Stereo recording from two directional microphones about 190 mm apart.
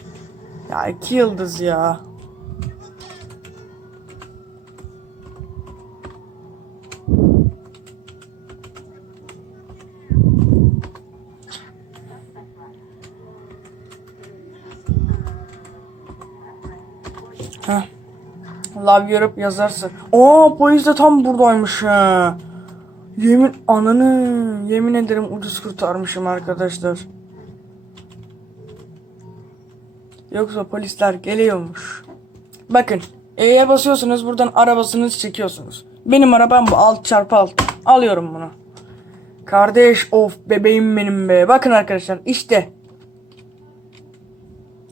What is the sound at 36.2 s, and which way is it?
Speech, 35° left (ahead or behind).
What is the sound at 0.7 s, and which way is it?
Speech, 10° right (ahead or behind).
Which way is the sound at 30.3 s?
15° right (ahead or behind).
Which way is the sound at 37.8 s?
Centre (ahead or behind).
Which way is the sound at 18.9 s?
15° right (ahead or behind).